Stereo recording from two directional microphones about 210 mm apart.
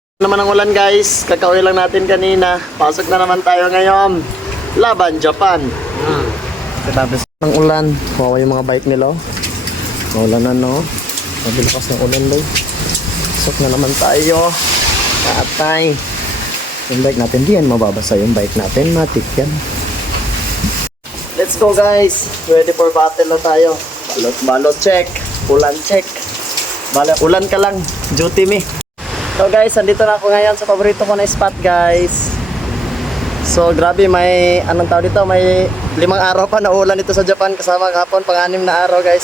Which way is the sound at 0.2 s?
Centre (ahead or behind).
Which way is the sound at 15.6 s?
15° left (ahead or behind).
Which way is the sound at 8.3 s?
35° left (ahead or behind).